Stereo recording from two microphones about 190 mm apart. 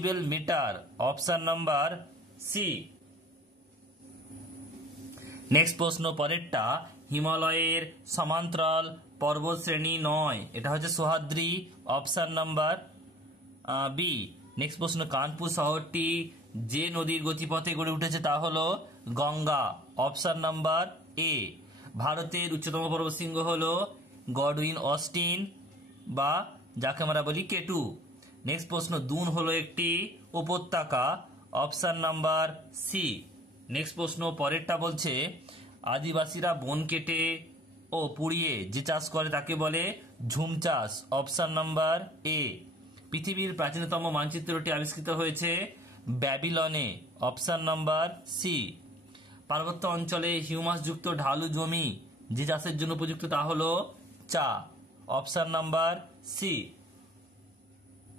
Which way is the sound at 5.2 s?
15° right (ahead or behind).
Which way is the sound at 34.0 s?
5° right (ahead or behind).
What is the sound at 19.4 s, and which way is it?
A man's voice, 15° right (ahead or behind).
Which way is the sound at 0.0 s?
20° right (ahead or behind).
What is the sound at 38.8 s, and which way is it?
A man's voice, 15° right (ahead or behind).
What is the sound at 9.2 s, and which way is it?
A man's voice, 15° right (ahead or behind).